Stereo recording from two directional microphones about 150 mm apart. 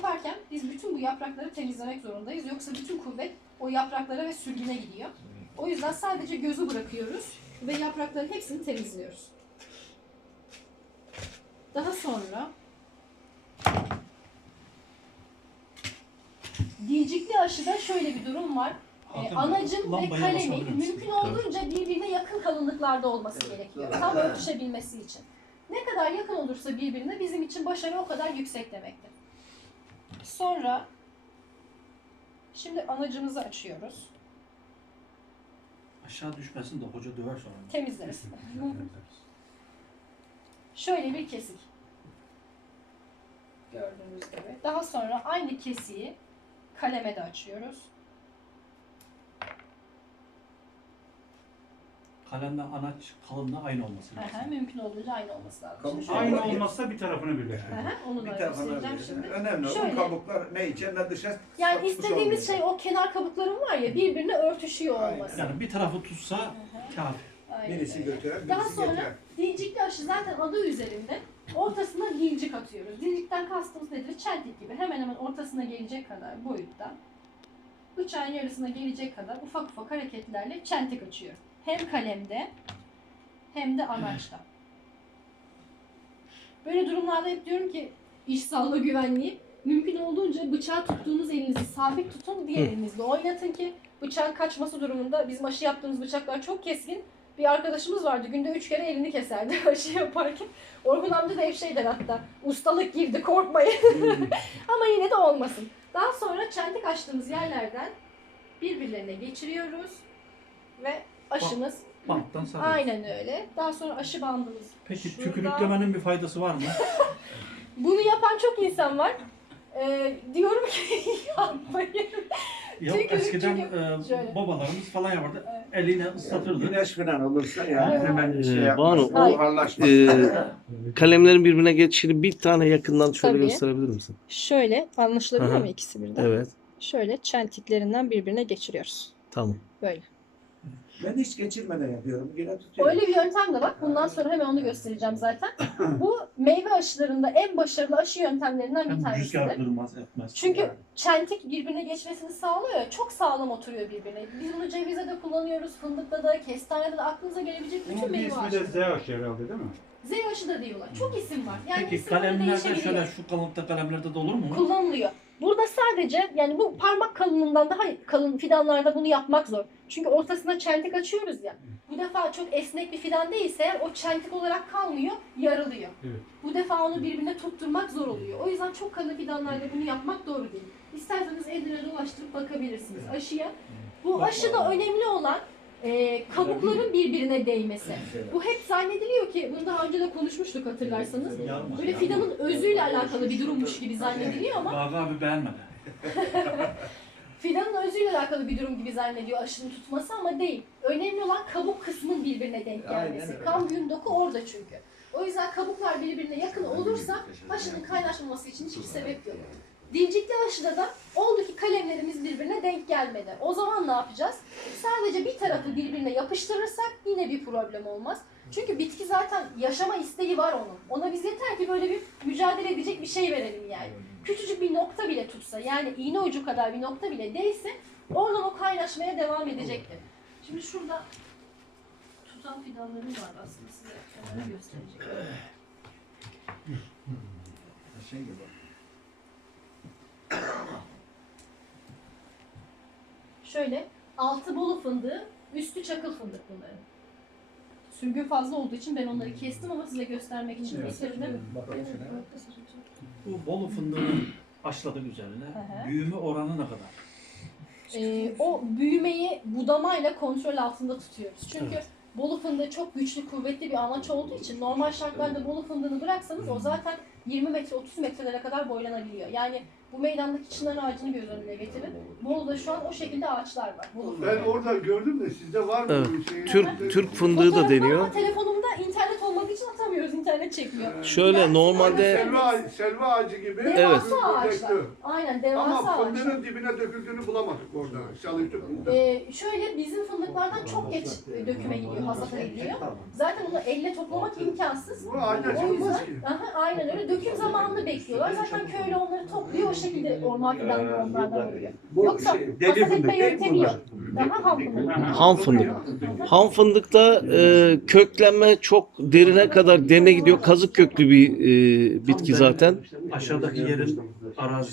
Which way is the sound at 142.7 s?
20° left (ahead or behind).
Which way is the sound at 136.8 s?
45° left (ahead or behind).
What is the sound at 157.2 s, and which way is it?
A woman's voice, 35° left (ahead or behind).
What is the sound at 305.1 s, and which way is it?
A man's voice, 30° right (ahead or behind).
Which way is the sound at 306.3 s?
45° right (ahead or behind).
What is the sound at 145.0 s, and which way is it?
A woman's voice, 20° left (ahead or behind).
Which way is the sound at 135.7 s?
50° left (ahead or behind).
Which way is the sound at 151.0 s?
10° left (ahead or behind).